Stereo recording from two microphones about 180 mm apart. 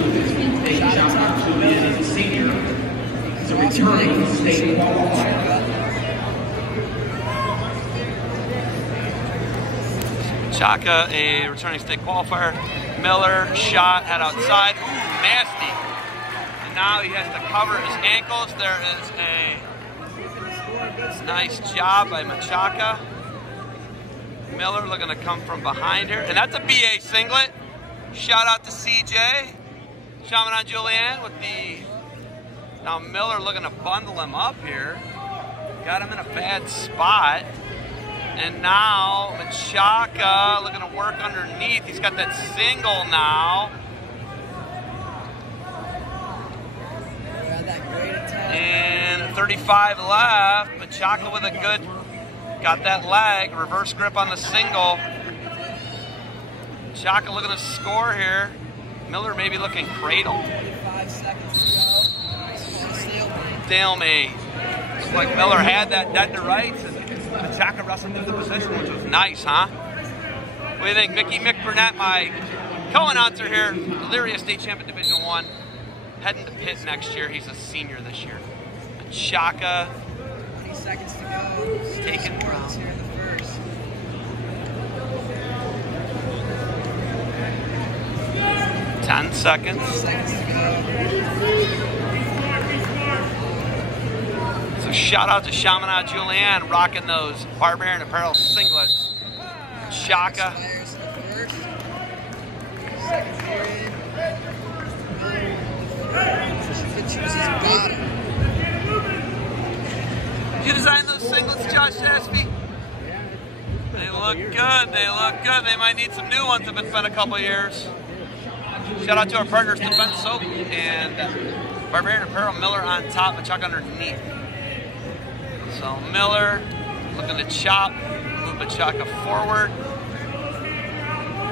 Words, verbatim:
Big shout out to Ben as a senior. He's a returning state qualifier. Chaka, a returning state qualifier. Miller, shot, head outside. Ooh, nasty. And now he has to cover his ankles. There is a nice job by Machaka. Miller looking to come from behind her. And that's a B A singlet. Shout out to C J. Chaminade Julienne with the... Now Miller looking to bundle him up here. Got him in a bad spot. And now Machaka looking to work underneath. He's got that single now. And thirty-five left. Machaka with a good, got that leg. Reverse grip on the single. Machaka looking to score here. Miller maybe looking cradled. Stalemate. Looks like Miller had that dead to rights. Machaka wrestled through the position, which was nice, huh? What do you think? Mickey Mick Burnett, my co-announcer here, Elyria State Champion Division One, heading to Pitt next year. He's a senior this year. Machaka, twenty seconds to go. Taking ground. Here in the first. Ten seconds. Ten seconds to go. So shout out to Chaminade Julienne rocking those Barbarian Apparel singlets. Chaka. Did you design those singlets, Josh Ashby? They look good. They look good. They might need some new ones if it's been a couple years. Shout out to our partners, Defense Soap and Barbarian Apparel. Miller on top, Machaka underneath. So Miller looking to chop, move Machaka forward.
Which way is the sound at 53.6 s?
15° left (ahead or behind).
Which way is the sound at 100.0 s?
Centre (ahead or behind).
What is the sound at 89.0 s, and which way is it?
Speech, centre (ahead or behind).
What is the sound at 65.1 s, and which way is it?
Speech, 5° left (ahead or behind).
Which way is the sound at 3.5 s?
55° right (ahead or behind).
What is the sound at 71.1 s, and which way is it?
A man's voice, 5° right (ahead or behind).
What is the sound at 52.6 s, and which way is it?
Speech, centre (ahead or behind).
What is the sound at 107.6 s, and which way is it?
Speech, 50° right (ahead or behind).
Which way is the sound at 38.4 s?
Centre (ahead or behind).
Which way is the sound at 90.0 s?
50° right (ahead or behind).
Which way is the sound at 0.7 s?
55° right (ahead or behind).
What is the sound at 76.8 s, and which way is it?
Speech, centre (ahead or behind).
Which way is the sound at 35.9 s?
10° right (ahead or behind).